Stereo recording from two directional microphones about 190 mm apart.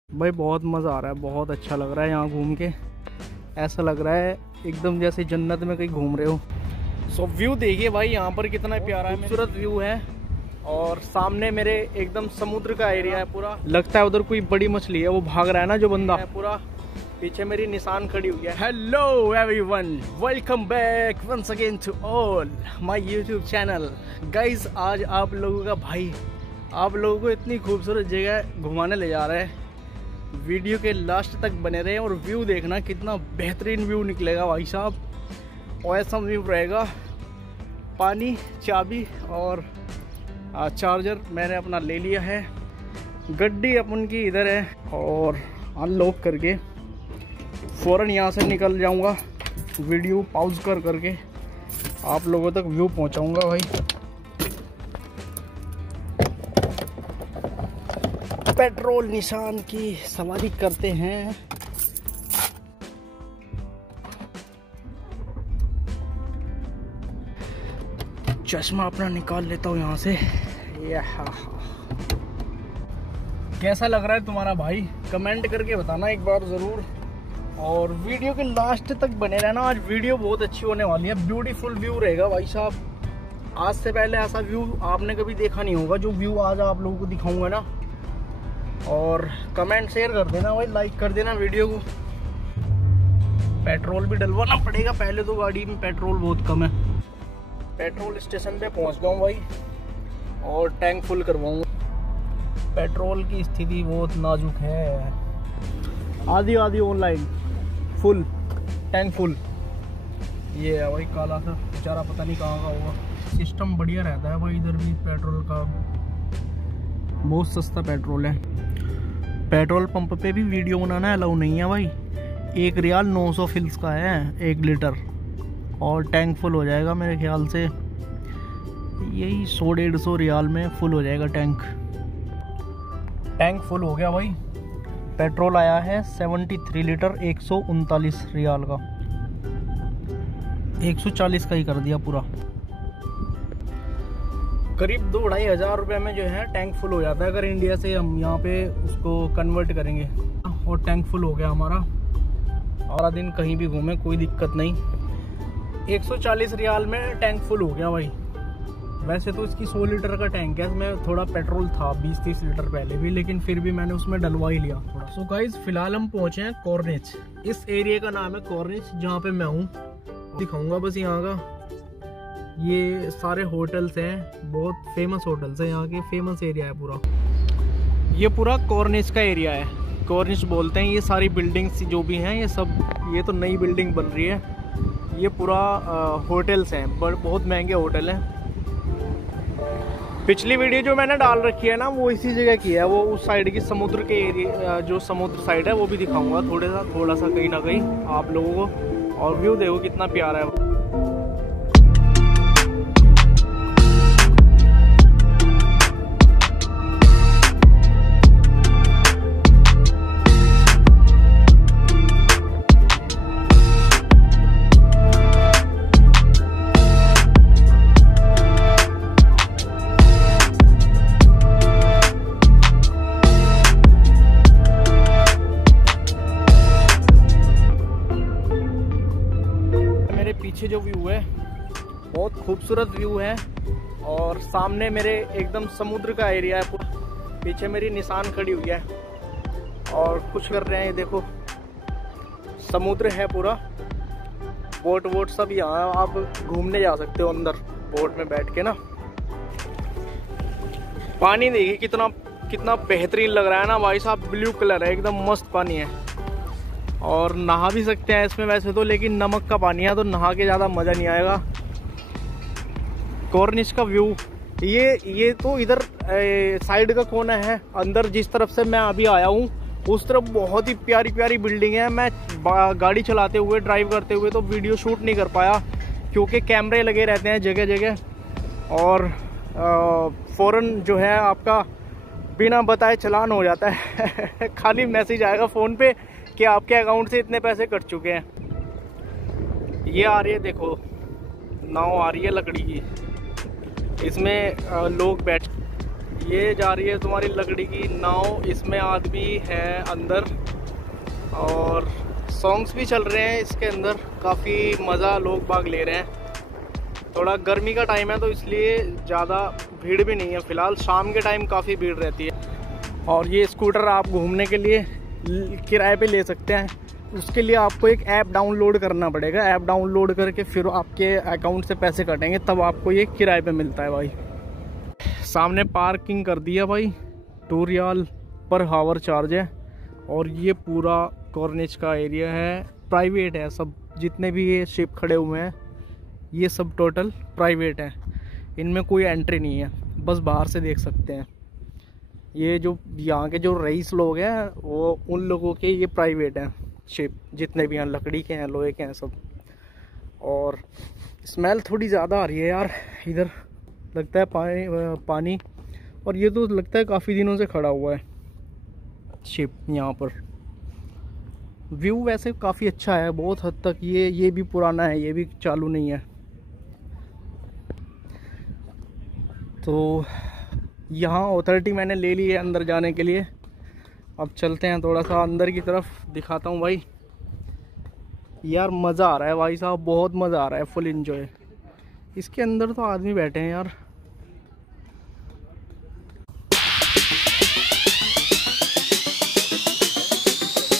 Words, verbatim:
भाई बहुत मज़ा आ रहा है, बहुत अच्छा लग रहा है यहाँ घूम के। ऐसा लग रहा है एकदम जैसे जन्नत में कहीं घूम रहे हो। सो व्यू देखिए भाई यहाँ पर कितना प्यारा खूबसूरत व्यू है। और सामने मेरे एकदम समुद्र का एरिया है पूरा। लगता है उधर कोई बड़ी मछली है, वो भाग रहा है ना जो बंदा है पूरा। पीछे मेरी निशान खड़ी हुई है। Hello everyone, welcome back once again to all my YouTube channel. Guys आज आप लोगों का भाई आप लोगों को इतनी खूबसूरत जगह घुमाने ले जा रहा है। वीडियो के लास्ट तक बने रहे और व्यू देखना कितना बेहतरीन व्यू निकलेगा भाई साहब। ऑसम व्यू रहेगा। पानी, चाबी और चार्जर मैंने अपना ले लिया है। गड्डी अपन की इधर है और अनलॉक करके फ़ौरन यहाँ से निकल जाऊँगा। वीडियो पॉज कर करके आप लोगों तक व्यू पहुँचाऊँगा भाई। पेट्रोल निशान की सवारी करते हैं। चश्मा अपना निकाल लेता हूँ यहाँ से। कैसा लग रहा है तुम्हारा भाई, कमेंट करके बताना एक बार ज़रूर। और वीडियो के लास्ट तक बने रहना। आज वीडियो बहुत अच्छी होने वाली है। ब्यूटीफुल व्यू रहेगा भाई साहब। आज से पहले ऐसा व्यू आपने कभी देखा नहीं होगा जो व्यू आज आप लोगों को दिखाऊंगा ना। और कमेंट शेयर कर देना भाई, लाइक कर देना वीडियो को। पेट्रोल भी डलवाना पड़ेगा पहले, तो गाड़ी में पेट्रोल बहुत कम है। पेट्रोल स्टेशन पे पहुंच गया हूँ भाई और टैंक फुल करवाऊंगा। पेट्रोल की स्थिति बहुत नाजुक है। आधी आधी ऑनलाइन, फुल टैंक फुल। ये है भाई काला सा बेचारा, पता नहीं कहाँ का होगा। सिस्टम बढ़िया रहता है भाई इधर भी पेट्रोल का, बहुत सस्ता पेट्रोल है। पेट्रोल पंप पे भी वीडियो बनाना अलाउ नहीं है भाई। एक रियाल नौ सौ फिल्स का है एक लीटर और टैंक फुल हो जाएगा मेरे ख्याल से यही सौ डेढ़ सौ रियाल में फुल हो जाएगा टैंक। टैंक फुल हो गया भाई। पेट्रोल आया है तिहत्तर लीटर एक सौ उनतालीस रियाल का। एक सौ चालीस का ही कर दिया पूरा। करीब दो ढाई हज़ार रुपये में जो है टैंक फुल हो जाता है अगर इंडिया से हम यहाँ पे उसको कन्वर्ट करेंगे। और टैंक फुल हो गया हमारा। सारा दिन कहीं भी घूमे कोई दिक्कत नहीं। एक सौ चालीस रियाल में टैंक फुल हो गया भाई। वैसे तो इसकी सौ लीटर का टैंक है, इसमें थोड़ा पेट्रोल था बीस तीस लीटर पहले भी, लेकिन फिर भी मैंने उसमें डलवा ही लिया थोड़ा। सो गाइस फिलहाल हम पहुँचे हैं कॉर्निच। इस एरिया का नाम है कॉर्निच जहाँ पे मैं हूँ। दिखाऊँगा बस यहाँ का। ये सारे होटल्स हैं, बहुत फेमस होटल्स हैं यहाँ के। फेमस एरिया है पूरा। ये पूरा कॉर्निच का एरिया है। कॉर्निच बोलते हैं। ये सारी बिल्डिंग्स जो भी हैं ये सब, ये तो नई बिल्डिंग बन रही है। ये पूरा होटल्स हैं, बट बहुत महंगे होटल हैं। पिछली वीडियो जो मैंने डाल रखी है ना वो इसी जगह की है। वो उस साइड की समुद्र के एरिया, जो समुद्र साइड है वो भी दिखाऊंगा थोड़े थोड़ा सा कहीं ना कहीं आप लोगों को, और व्यू देखो कितना प्यारा है। पीछे जो व्यू है बहुत खूबसूरत व्यू है, और सामने मेरे एकदम समुद्र का एरिया है। पीछे मेरी निशान खड़ी हुई है और कुछ कर रहे हैं, ये देखो समुद्र है पूरा। बोट वोट सब यहाँ आप घूमने जा सकते हो अंदर बोट में बैठ के ना। पानी देखिए कितना कितना बेहतरीन लग रहा है ना भाई साहब, ब्लू कलर है, एकदम मस्त पानी है। और नहा भी सकते हैं इसमें वैसे तो, लेकिन नमक का पानी है तो नहा के ज़्यादा मज़ा नहीं आएगा। कॉर्निश का व्यू ये ये तो इधर साइड का कोना है। अंदर जिस तरफ से मैं अभी आया हूँ उस तरफ बहुत ही प्यारी प्यारी बिल्डिंग है। मैं गाड़ी चलाते हुए ड्राइव करते हुए तो वीडियो शूट नहीं कर पाया क्योंकि कैमरे लगे रहते हैं जगह जगह, और फ़ौरन जो है आपका बिना बताए चालान हो जाता है। खाली मैसेज आएगा फ़ोन पे कि आपके अकाउंट से इतने पैसे कट चुके हैं। ये आ रही है देखो नाव आ रही है लकड़ी की, इसमें लोग बैठ, ये जा रही है तुम्हारी लकड़ी की नाव, इसमें आदमी है अंदर, और सॉन्ग्स भी चल रहे हैं इसके अंदर, काफ़ी मज़ा लोग भाग ले रहे हैं। थोड़ा गर्मी का टाइम है तो इसलिए ज़्यादा भीड़ भी नहीं है फ़िलहाल, शाम के टाइम काफ़ी भीड़ रहती है। और ये स्कूटर आप घूमने के लिए किराए पे ले सकते हैं, उसके लिए आपको एक ऐप डाउनलोड करना पड़ेगा। ऐप डाउनलोड करके फिर आपके अकाउंट से पैसे कटेंगे, तब आपको ये किराए पे मिलता है भाई। सामने पार्किंग कर दिया भाई, टू रियाल पर हावर चार्ज है। और ये पूरा कॉर्निश का एरिया है, प्राइवेट है सब, जितने भी ये शिप खड़े हुए हैं ये सब टोटल प्राइवेट है, इनमें कोई एंट्री नहीं है, बस बाहर से देख सकते हैं। ये जो यहाँ के जो रईस लोग हैं वो उन लोगों के ये प्राइवेट हैं शिप, जितने भी हैं लकड़ी के हैं लोहे के हैं सब। और स्मेल थोड़ी ज़्यादा आ रही है यार, इधर लगता है पानी पानी और ये तो लगता है काफ़ी दिनों से खड़ा हुआ है शिप यहाँ पर। व्यू वैसे काफ़ी अच्छा है बहुत हद तक, ये ये भी पुराना है, ये भी चालू नहीं है। तो यहाँ अथॉरिटी मैंने ले ली है अंदर जाने के लिए। अब चलते हैं थोड़ा सा अंदर की तरफ, दिखाता हूँ भाई। यार मज़ा आ रहा है भाई साहब, बहुत मज़ा आ रहा है, फुल एंजॉय। इसके अंदर तो आदमी बैठे हैं यार।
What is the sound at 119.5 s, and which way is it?
Speech, 5° left (ahead or behind).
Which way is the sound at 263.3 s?
5° left (ahead or behind).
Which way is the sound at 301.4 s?
Centre (ahead or behind).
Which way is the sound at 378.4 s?
40° left (ahead or behind).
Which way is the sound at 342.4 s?
20° left (ahead or behind).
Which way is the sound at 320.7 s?
20° left (ahead or behind).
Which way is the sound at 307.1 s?
Centre (ahead or behind).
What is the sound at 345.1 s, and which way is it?
Speech, 35° left (ahead or behind).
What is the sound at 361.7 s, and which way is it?
Speech, centre (ahead or behind).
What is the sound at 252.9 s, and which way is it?
Speech, centre (ahead or behind).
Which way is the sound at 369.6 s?
Centre (ahead or behind).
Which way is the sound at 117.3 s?
20° left (ahead or behind).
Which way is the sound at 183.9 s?
10° left (ahead or behind).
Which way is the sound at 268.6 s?
25° left (ahead or behind).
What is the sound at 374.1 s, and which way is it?
Speech, 5° left (ahead or behind).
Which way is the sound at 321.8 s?
20° left (ahead or behind).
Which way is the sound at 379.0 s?
15° left (ahead or behind).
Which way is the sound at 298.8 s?
5° left (ahead or behind).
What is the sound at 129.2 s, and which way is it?
Speech, 5° left (ahead or behind).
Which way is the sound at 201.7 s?
10° right (ahead or behind).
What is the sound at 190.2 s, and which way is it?
A man's voice, centre (ahead or behind).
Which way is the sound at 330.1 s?
Centre (ahead or behind).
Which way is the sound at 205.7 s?
Centre (ahead or behind).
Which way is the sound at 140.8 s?
10° left (ahead or behind).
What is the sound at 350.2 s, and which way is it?
Speech, 15° left (ahead or behind).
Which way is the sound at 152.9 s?
5° left (ahead or behind).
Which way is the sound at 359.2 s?
5° left (ahead or behind).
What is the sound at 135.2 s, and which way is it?
Speech, 5° right (ahead or behind).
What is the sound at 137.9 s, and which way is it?
Speech, 5° left (ahead or behind).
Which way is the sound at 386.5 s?
Centre (ahead or behind).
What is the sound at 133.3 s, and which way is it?
Speech, centre (ahead or behind).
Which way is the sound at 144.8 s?
5° left (ahead or behind).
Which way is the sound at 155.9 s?
5° left (ahead or behind).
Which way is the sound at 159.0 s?
10° left (ahead or behind).